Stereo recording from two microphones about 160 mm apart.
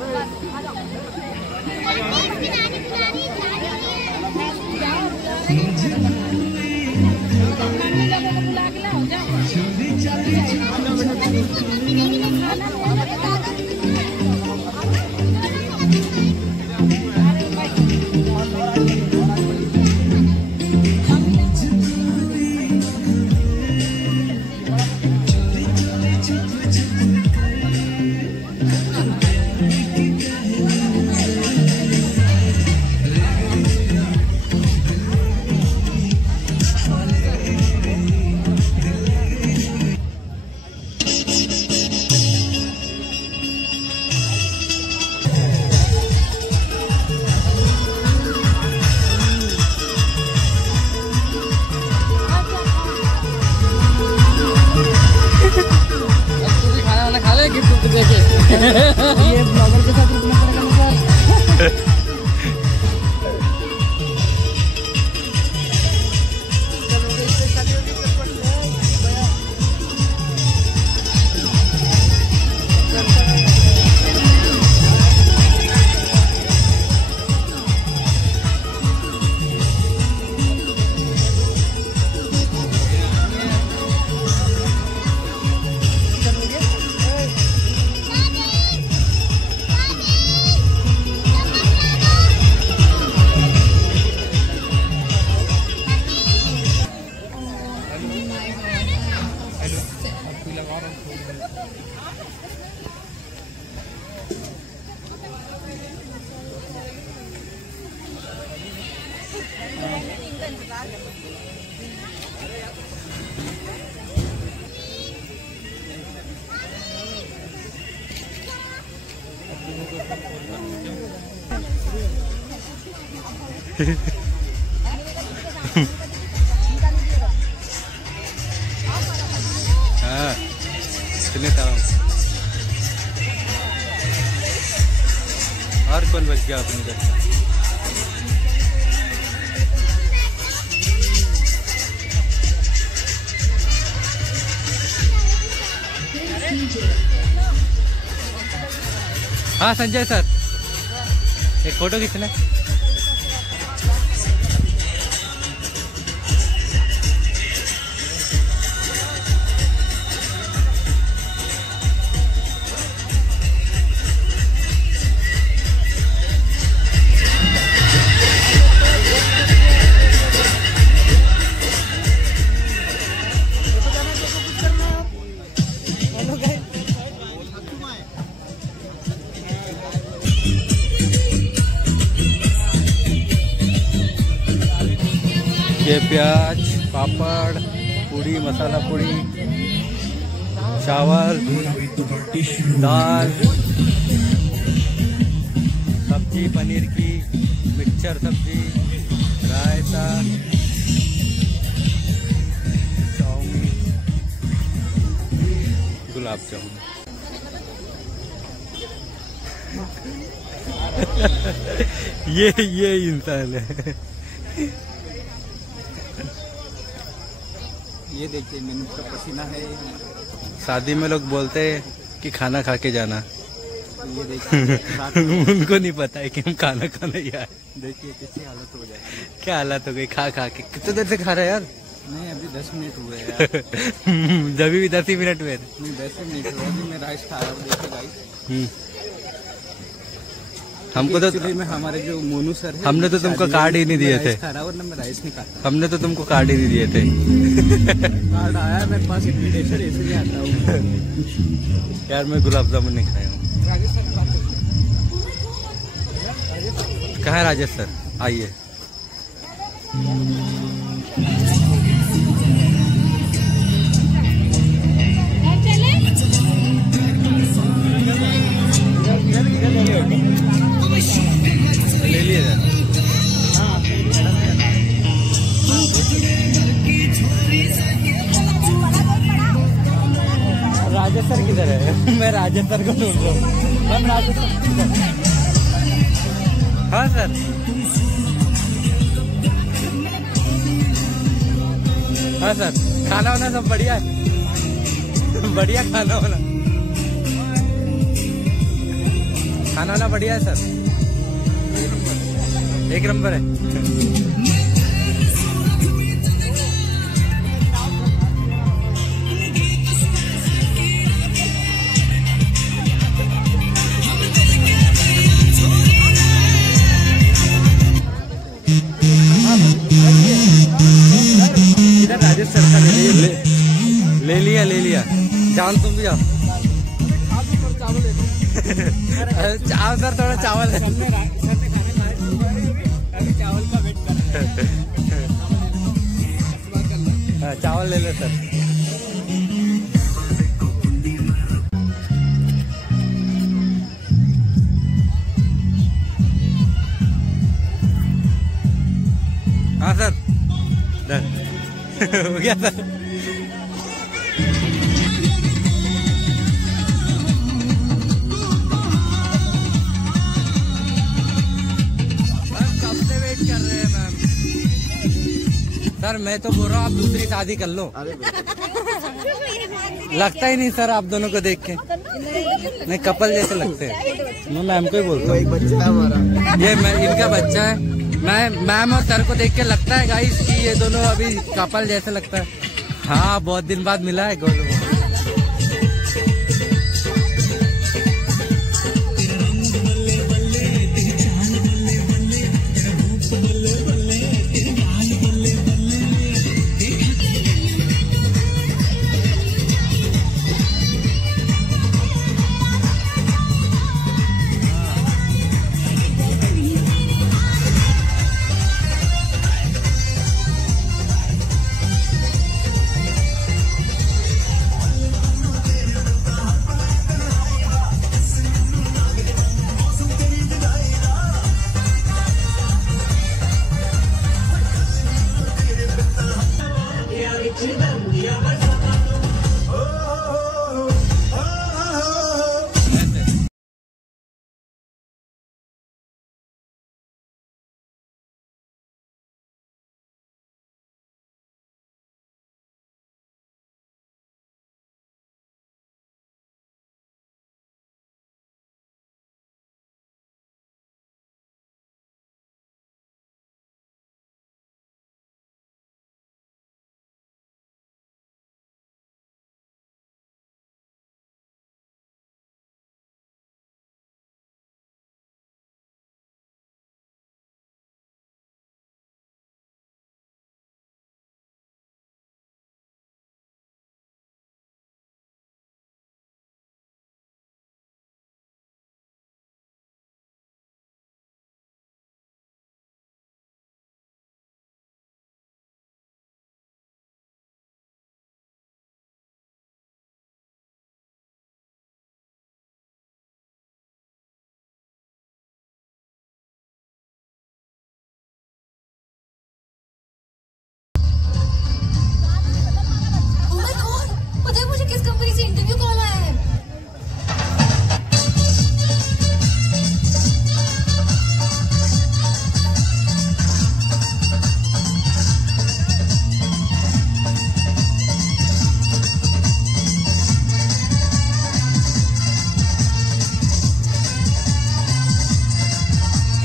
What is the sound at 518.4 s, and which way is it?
Music, 20° left (ahead or behind).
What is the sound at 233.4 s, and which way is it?
Speech, 10° right (ahead or behind).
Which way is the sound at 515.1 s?
Centre (ahead or behind).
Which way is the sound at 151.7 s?
15° right (ahead or behind).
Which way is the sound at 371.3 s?
10° right (ahead or behind).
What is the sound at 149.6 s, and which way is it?
Speech, 10° right (ahead or behind).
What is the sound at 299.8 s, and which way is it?
Music, 20° right (ahead or behind).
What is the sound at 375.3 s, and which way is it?
Speech, 20° left (ahead or behind).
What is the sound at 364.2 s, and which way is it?
Music, 50° left (ahead or behind).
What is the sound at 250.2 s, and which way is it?
Speech, 20° right (ahead or behind).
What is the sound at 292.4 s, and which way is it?
Music, 20° right (ahead or behind).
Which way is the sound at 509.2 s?
10° left (ahead or behind).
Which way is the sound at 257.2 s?
10° right (ahead or behind).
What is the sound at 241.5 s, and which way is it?
Speech, 5° right (ahead or behind).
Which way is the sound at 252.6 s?
10° right (ahead or behind).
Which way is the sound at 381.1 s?
20° right (ahead or behind).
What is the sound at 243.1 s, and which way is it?
Speech, 5° left (ahead or behind).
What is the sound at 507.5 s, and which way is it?
Music, 35° left (ahead or behind).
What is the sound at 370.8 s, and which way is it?
Speech, 25° right (ahead or behind).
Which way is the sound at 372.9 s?
20° right (ahead or behind).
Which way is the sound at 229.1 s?
5° right (ahead or behind).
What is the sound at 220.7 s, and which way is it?
Speech, 5° right (ahead or behind).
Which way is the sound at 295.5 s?
25° right (ahead or behind).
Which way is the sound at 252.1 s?
25° right (ahead or behind).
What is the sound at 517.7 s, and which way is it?
Music, 5° right (ahead or behind).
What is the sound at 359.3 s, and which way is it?
Music, 50° left (ahead or behind).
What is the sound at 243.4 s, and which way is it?
Speech, 5° right (ahead or behind).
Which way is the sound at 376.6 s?
15° right (ahead or behind).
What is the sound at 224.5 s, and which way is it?
Speech, 5° right (ahead or behind).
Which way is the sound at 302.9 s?
10° right (ahead or behind).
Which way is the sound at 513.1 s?
5° left (ahead or behind).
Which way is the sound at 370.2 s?
15° right (ahead or behind).